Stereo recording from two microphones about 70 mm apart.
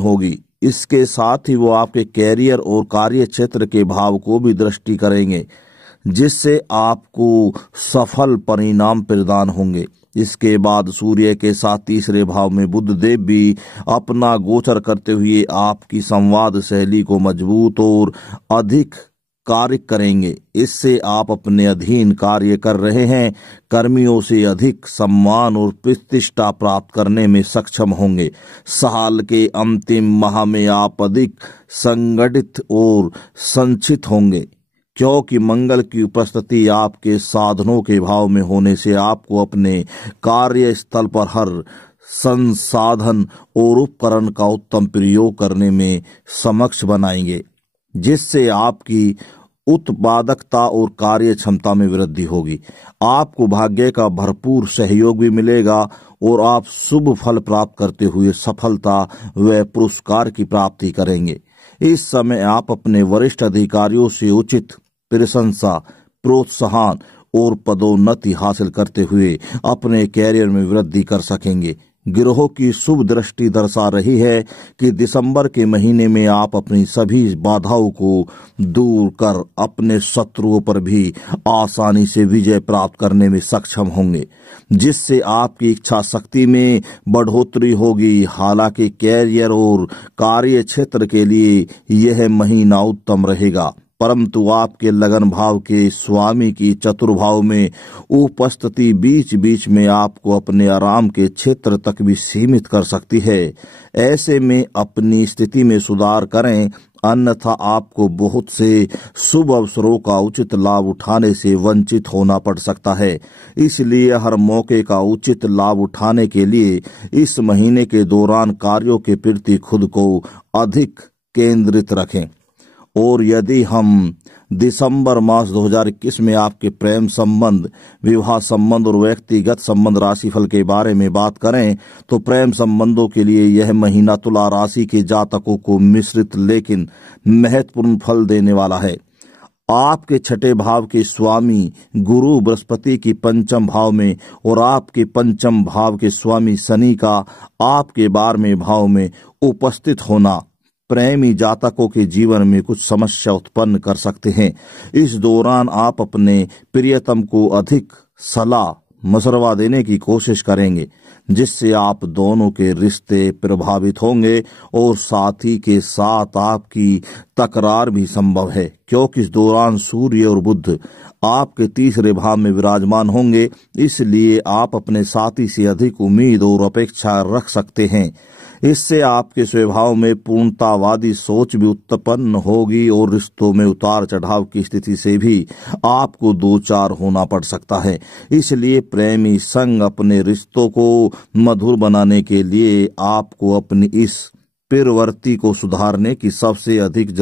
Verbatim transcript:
होगी। इसके साथ ही वो आपके कैरियर और कार्य क्षेत्र के भाव को भी दृष्टि करेंगे, जिससे आपको सफल परिणाम प्रदान होंगे। इसके बाद सूर्य के साथ तीसरे भाव में बुध देव भी अपना गोचर करते हुए आपकी संवाद शैली को मजबूत और अधिक कार्य करेंगे। इससे आप अपने अधीन कार्य कर रहे हैं कर्मियों से अधिक सम्मान और प्रतिष्ठा प्राप्त करने में सक्षम होंगे। साल के अंतिम माह में आप अधिक संगठित और संचित होंगे, क्योंकि मंगल की उपस्थिति आपके साधनों के भाव में होने से आपको अपने कार्यस्थल पर हर संसाधन और उपकरण का उत्तम प्रयोग करने में समक्ष बनाएंगे, जिससे आपकी उत्पादकता और कार्य क्षमता में वृद्धि होगी। आपको भाग्य का भरपूर सहयोग भी मिलेगा और आप शुभ फल प्राप्त करते हुए सफलता व पुरस्कार की प्राप्ति करेंगे। इस समय आप अपने वरिष्ठ अधिकारियों से उचित प्रशंसा, प्रोत्साहन और पदोन्नति हासिल करते हुए अपने कैरियर में वृद्धि कर सकेंगे। ग्रहों की शुभ दृष्टि दर्शा रही है कि दिसंबर के महीने में आप अपनी सभी बाधाओं को दूर कर अपने शत्रुओं पर भी आसानी से विजय प्राप्त करने में सक्षम होंगे, जिससे आपकी इच्छा शक्ति में बढ़ोतरी होगी। हालांकि कैरियर और कार्य क्षेत्र के लिए यह महीना उत्तम रहेगा, परंतु आपके लगन भाव के स्वामी की चतुर्भाव में उपस्थिति बीच बीच में आपको अपने आराम के क्षेत्र तक भी सीमित कर सकती है। ऐसे में अपनी स्थिति में सुधार करें, अन्यथा आपको बहुत से शुभ अवसरों का उचित लाभ उठाने से वंचित होना पड़ सकता है। इसलिए हर मौके का उचित लाभ उठाने के लिए इस महीने के दौरान कार्यों के प्रति खुद को अधिक केंद्रित रखें। और यदि हम दिसंबर मास दो हज़ार इक्कीस में आपके प्रेम संबंध, विवाह संबंध और व्यक्तिगत संबंध राशिफल के बारे में बात करें, तो प्रेम संबंधों के लिए यह महीना तुला राशि के जातकों को मिश्रित लेकिन महत्वपूर्ण फल देने वाला है। आपके छठे भाव के स्वामी गुरु बृहस्पति की पंचम भाव में और आपके पंचम भाव के स्वामी शनि का आपके बारहवें भाव में उपस्थित होना प्रेमी जातकों के जीवन में कुछ समस्या उत्पन्न कर सकते हैं। इस दौरान आप अपने प्रियतम को अधिक सलाह मशवरा देने की कोशिश करेंगे, जिससे आप दोनों के रिश्ते प्रभावित होंगे और साथी के साथ आपकी तकरार भी संभव है, क्योंकि इस दौरान सूर्य और बुध आपके तीसरे भाव में विराजमान होंगे। इसलिए आप अपने साथी से अधिक उम्मीद और अपेक्षा रख सकते हैं। इससे आपके स्वभाव में पूर्णतावादी सोच भी उत्पन्न होगी और रिश्तों में उतार चढ़ाव की स्थिति से भी आपको दो चार होना पड़ सकता है। इसलिए प्रेमी संग अपने रिश्तों को मधुर बनाने के लिए आपको अपनी इस प्रवृत्ति को सुधारने की सबसे अधिक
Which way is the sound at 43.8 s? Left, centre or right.
Left.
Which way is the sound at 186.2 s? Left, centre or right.
Left.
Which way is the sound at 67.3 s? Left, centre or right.
Left.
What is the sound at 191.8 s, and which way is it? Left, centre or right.
Speech, left.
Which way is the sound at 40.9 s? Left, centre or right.
Left.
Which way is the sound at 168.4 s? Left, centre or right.
Left.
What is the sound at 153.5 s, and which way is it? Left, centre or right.
Speech, left.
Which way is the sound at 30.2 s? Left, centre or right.
Left.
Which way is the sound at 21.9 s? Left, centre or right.
Left.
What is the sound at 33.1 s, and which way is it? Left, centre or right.
Speech, left.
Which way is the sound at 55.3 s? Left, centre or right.
Left.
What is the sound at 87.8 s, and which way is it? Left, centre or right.
Speech, left.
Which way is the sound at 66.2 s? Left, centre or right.
Left.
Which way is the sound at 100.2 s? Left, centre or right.
Left.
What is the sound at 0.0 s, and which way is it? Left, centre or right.
Speech, left.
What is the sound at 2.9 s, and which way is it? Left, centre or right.
Speech, left.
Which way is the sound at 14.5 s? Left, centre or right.
Left.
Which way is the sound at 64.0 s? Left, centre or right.
Left.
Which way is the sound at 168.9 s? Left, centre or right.
Left.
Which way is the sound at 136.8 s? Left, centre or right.
Centre.